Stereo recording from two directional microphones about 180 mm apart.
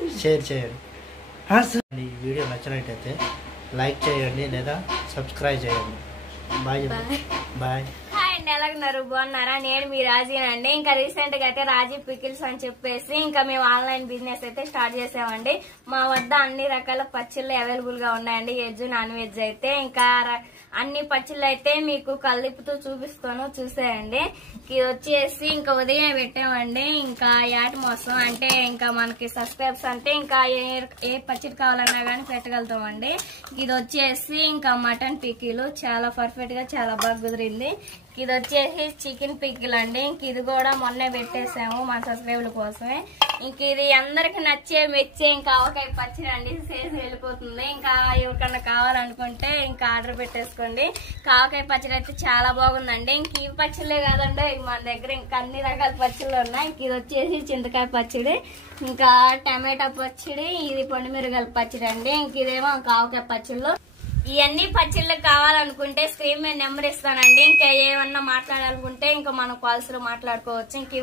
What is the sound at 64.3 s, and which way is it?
Speech, 10° right (ahead or behind).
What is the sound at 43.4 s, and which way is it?
A woman's voice, 65° right (ahead or behind).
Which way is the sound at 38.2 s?
65° right (ahead or behind).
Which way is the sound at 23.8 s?
10° right (ahead or behind).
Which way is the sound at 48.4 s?
65° right (ahead or behind).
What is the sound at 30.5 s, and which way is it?
Speech, 55° right (ahead or behind).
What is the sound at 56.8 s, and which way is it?
A woman's voice, 30° right (ahead or behind).